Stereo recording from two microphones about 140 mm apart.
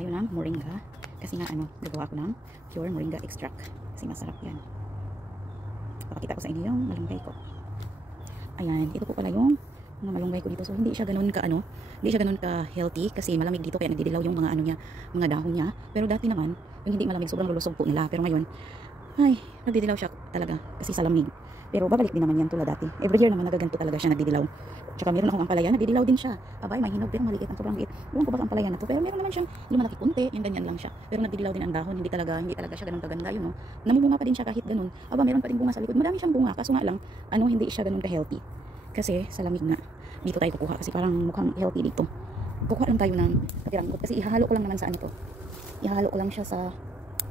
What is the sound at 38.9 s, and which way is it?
A woman's voice, 50° right (ahead or behind).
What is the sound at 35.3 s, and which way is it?
Speech, 15° right (ahead or behind).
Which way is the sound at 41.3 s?
20° right (ahead or behind).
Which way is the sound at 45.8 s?
45° right (ahead or behind).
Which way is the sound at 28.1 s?
15° right (ahead or behind).